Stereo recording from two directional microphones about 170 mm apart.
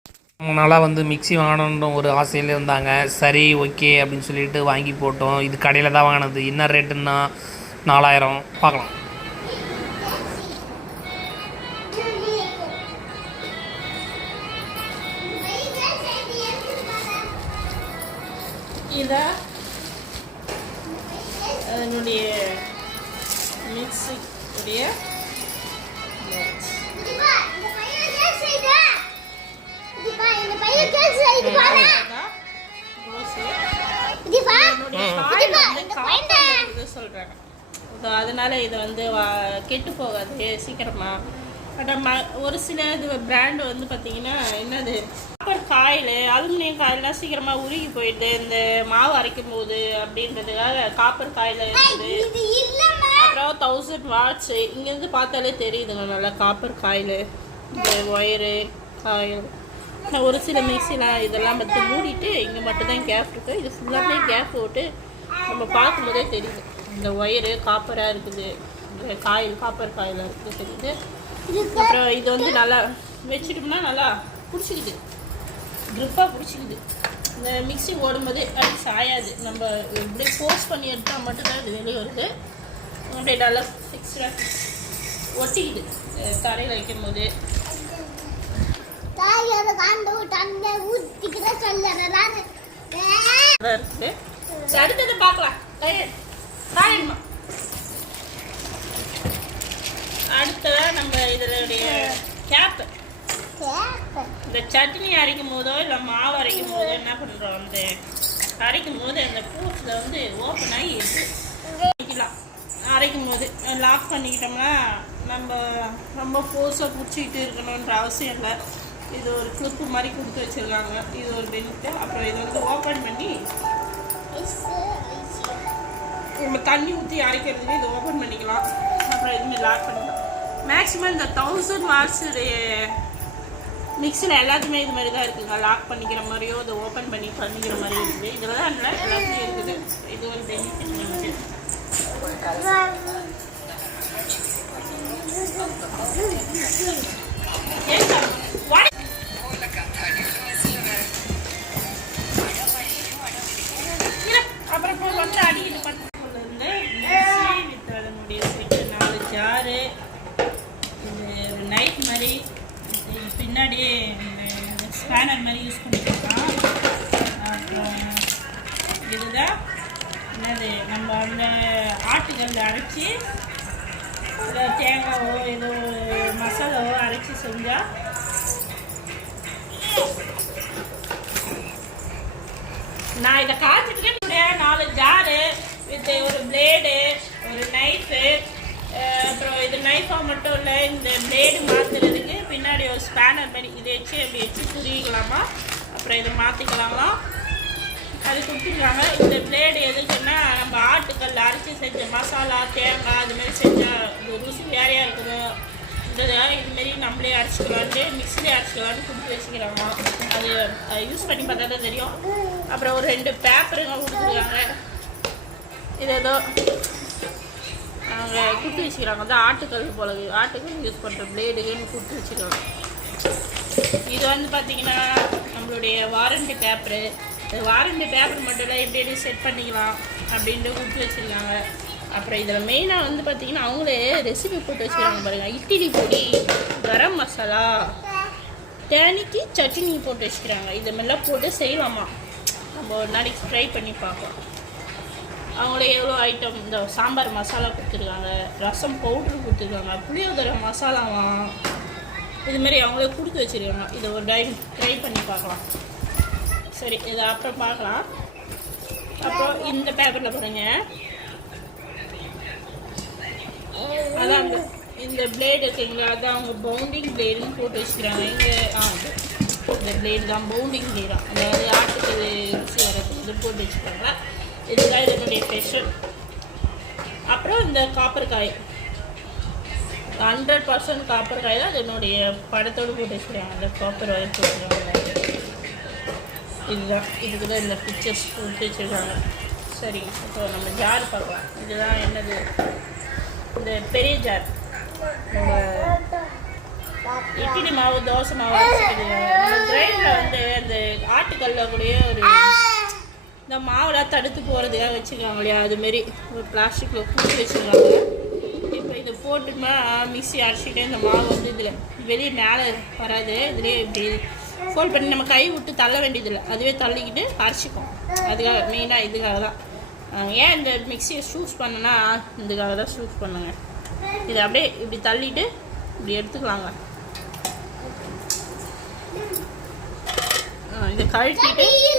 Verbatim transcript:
நாளாக வந்து மிக்சி வாங்கணுன்ற ஒரு ஆசையில் இருந்தாங்க. சரி ஓகே அப்படின்னு சொல்லிட்டு வாங்கி போட்டோம். இது கடையில் தான் வாங்கினது. என்ன ரேட்டுன்னா நாலாயிரம். பார்க்கலாம். இதான் என்னுடைய மிக்சி உடைய சொல்றாங்க. அதனால இதை வந்து கெட்டு போகாது சீக்கிரமா. ஒரு சில இது பிராண்ட் வந்து பார்த்தீங்கன்னா என்னது காப்பர் காயில் அலுமினியம் காயிலாம் சீக்கிரமாக உருகி போயிடுது இந்த மாவு அரைக்கும் போது அப்படின்றதுக்காக காப்பர் காயில் இருக்குது. அப்புறம் தௌசண்ட் வாட்ஸு இங்கேருந்து பார்த்தாலே தெரியுதுங்க நல்லா காப்பர் காயில் இந்த ஒயரு காயில். ஒரு சில மிக்சிலாம் இதெல்லாம் பார்த்து மூடிட்டு இங்கே மட்டும்தான் கேப் இருக்குது. இது ஃபுல்லாமே கேப் போட்டு நம்ம பார்க்கும்போதே தெரியுது இந்த ஒயரு காப்பராக இருக்குது, காயில் காப்பர் காயிலாக இருக்குது தெரியுது. அப்புறம் இது வந்து நல்லா வச்சுட்டோம்னா நல்லா பிடிச்சிக்குது, க்ரிப்பாக பிடிச்சிக்குது. இந்த மிக்சி ஓடும்போது அது சாயாது. நம்ம இப்படியே ஃபோர்ஸ் பண்ணி எடுத்தால் மட்டும்தான் இது வெளியே வருது. அப்படியே நல்லா ஃபிக்ஸ்டாக ஒட்டிக்குது தரையில் வைக்கும் போது. இருக்குது. அடுத்தது பார்க்கலாம். அடுத்ததான் நம்ம இதனுடைய கேப்பு. இந்த சட்னி அரைக்கும் போதோ இல்லை மாவு அரைக்கும் போதோ என்ன பண்ணுறோம், அந்த அரைக்கும் போது அந்த பூச்சில் வந்து ஓப்பன் ஆகி அரைக்கலாம். அரைக்கும் போது லாக் பண்ணிக்கிட்டோம்னா நம்ம ரொம்ப ஃபோர்ஸாக பிடிச்சிக்கிட்டு இருக்கணுன்ற அவசியம் இல்லை. இது ஒரு கிளிப்பு மாதிரி கொடுத்து வச்சுருக்காங்க. இது ஒரு பெனிஃபிட்டு. அப்புறம் இதை வந்து ஓப்பன் பண்ணி நம்ம தண்ணி ஊற்றி அரைக்கிறதுக்கு இதை ஓப்பன் பண்ணிக்கலாம். அப்புறம் இதுமாதிரி லாக் பண்ணிக்கலாம். மேக்ஸிமம் இந்த தௌசண்ட் வாட்ஸுடைய மிக்சியில் எல்லாத்துமே இது மாதிரி தான் இருக்குதுங்க. லாக் பண்ணிக்கிற மாதிரியோ இதை ஓப்பன் பண்ணி பண்ணிக்கிற மாதிரியோ இருக்குது. இதில் தான் எல்லாத்துமே இருக்குது. இது ஒரு பெனிஃபிட் நமக்கு. அப்புறம் இப்போ வந்து அடிக்கிட்டு பத்துலேருந்து வித் அதனுடைய செட்டு நாலு ஜாரு, இது ஒரு நைட் மாதிரி பின்னாடியே இந்த ஸ்பேனர் மாதிரி யூஸ் பண்ணிக்கலாம். அப்புறம் இதுதான் என்னது நம்ம அந்த ஆட்டுக்கல்ல அரைச்சி தேங்காவோ ஏதோ மசாலாவோ அரைச்சி செஞ்சால் நான் இதை காய்ச்சிட்டு நாலு ஜாரு வித் ஒரு பிளேடு ஒரு நைஃபு, அப்புறம் இது நைஃபாக மட்டும் இல்லை, இந்த பிளேடு மாற்றுறதுக்கு பின்னாடி ஒரு ஸ்பேனர் மாதிரி இதை வச்சு அப்படி வச்சு துருவிக்கலாமா, அப்புறம் இதை மாற்றிக்கலாமா, அது கொடுத்துருக்காங்க. இந்த பிளேடு எதுக்குன்னா நம்ம ஆட்டுக்கல் அரைச்சி செஞ்ச மசாலா தேங்காய் அதுமாரி செஞ்சால் இது ருசி வேறையாக இருக்குதுன்றதுக்காக இதுமாரி நம்மளே அரைச்சிக்கலான்ட்டு மிக்ஸிலே அரைச்சிக்கலான்னு கொடுத்து வச்சுக்கிறாங்க. அது யூஸ் பண்ணி பார்த்தா தான் தெரியும். அப்புறம் ஒரு ரெண்டு பேப்பருங்க கொடுத்துருக்காங்க. இது ஏதோ அவங்க கொடுத்து வச்சுக்கிறாங்க. அதான் ஆட்டுக்கல் போல ஆட்டுக்கல் யூஸ் பண்ணுற பிளேடுன்னு கொடுத்து வச்சுக்கிறாங்க. இது வந்து பார்த்திங்கன்னா நம்மளுடைய வாரண்டி பேப்பரு. வாரண்டி பேப்பர் மட்டும் இல்லை, எப்படி எப்படி செட் பண்ணிக்கலாம் அப்படின்ட்டு கொடுத்து வச்சுருக்காங்க. அப்புறம் இதில் மெயினாக வந்து பார்த்திங்கன்னா அவங்களே ரெசிபி போட்டு வச்சுருக்காங்க பாருங்கள். இட்லி பொடி, கரம் மசாலா, தேனிக்கு சட்னி போட்டு வச்சுக்கிறாங்க. இது மாதிரிலாம் போட்டு செய்யலாமா, நம்ம ஒரு நாளைக்கு ட்ரை பண்ணி பார்ப்போம். அவங்களே எவ்வளோ ஐட்டம், இந்த சாம்பார் மசாலா கொடுத்துருக்காங்க, ரசம் பவுட்ரு கொடுத்துருக்காங்க, புளியோதரை மசாலாவாம், இதுமாரி அவங்களே கொடுத்து வச்சுருக்காங்க. இதை ஒரு டைம் ட்ரை பண்ணி பார்க்கலாம். சரி, இதை அப்புறம் பார்க்கலாம். அப்புறம் இந்த பேப்பரில் பாருங்கள், அதான் அந்த இந்த பிளேடு இருக்குங்களா, அதான் அவங்க பவுண்டிங் பிளேடுன்னு போட்டு வச்சுக்கிறாங்க. இங்கே ஆ இந்த பிளேடு தான் பவுண்டிங் பிளேடாக, அதாவது ஆட்டுக்கு ருசி வரது இது போட்டு வச்சுக்கிறாங்க. இதுதான் இதனுடைய ஸ்பெஷல். அப்புறம் இந்த காப்பர் காய் ஹண்ட்ரட் பர்சன்ட் காப்பர் காய் தான் இதனுடைய படத்தோடு போட்டு வச்சுக்கிறாங்க. அந்த காப்பர் வயர் போட்டுருக்காங்க. இதுதான் இதுக்கு தான் இந்த பிக்சர்ஸ் கொடுத்து வச்சுருக்காங்க. சரி, இப்போ நம்ம ஜார் பார்க்கலாம். இதுதான் என்னது, இந்த பெரிய ஜார், நம்ம இட்லி மாவு தோசை மாவு நம்ம கிரைண்டரில் வந்து அந்த ஆட்டுக்கல்ல கூடயே ஒரு இந்த மாவுலாம் தடுத்து போகிறதுக்காக வச்சுருக்காங்க இல்லையா, அதுமாரி ஒரு பிளாஸ்டிக்கில் கொடுத்து வச்சுருக்காங்க. இப்போ இதை போட்டுமா மிக்ஸி அரைச்சிக்கிட்டே இந்த மாவு வந்து இதில் வெளியே மேலே வராது, இதுலேயே இப்படி ஃபோல்ட் பண்ணி நம்ம கை விட்டு தள்ள வேண்டியதில்லை, அதுவே தள்ளிக்கிட்டு அரைச்சிக்கும். அதுக்காக மெயினாக இதுக்காக தான். ஏன் இந்த மிக்ஸியை சூஸ் பண்ணேன்னா இதுக்காக தான் சூஸ் பண்ணுங்க. இதை அப்படியே இப்படி தள்ளிட்டு இப்படி எடுத்துக்கலாங்க. இதை கழட்டிட்டு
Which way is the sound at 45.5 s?
40° left (ahead or behind).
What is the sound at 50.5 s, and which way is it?
A woman's voice, 45° left (ahead or behind).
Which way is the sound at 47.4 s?
40° left (ahead or behind).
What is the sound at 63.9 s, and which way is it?
A woman's voice, 40° left (ahead or behind).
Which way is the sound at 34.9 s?
5° left (ahead or behind).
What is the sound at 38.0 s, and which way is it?
A woman's voice, 30° left (ahead or behind).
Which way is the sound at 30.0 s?
20° right (ahead or behind).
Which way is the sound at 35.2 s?
20° left (ahead or behind).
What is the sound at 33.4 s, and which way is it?
Children playing, 15° right (ahead or behind).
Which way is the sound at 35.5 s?
Centre (ahead or behind).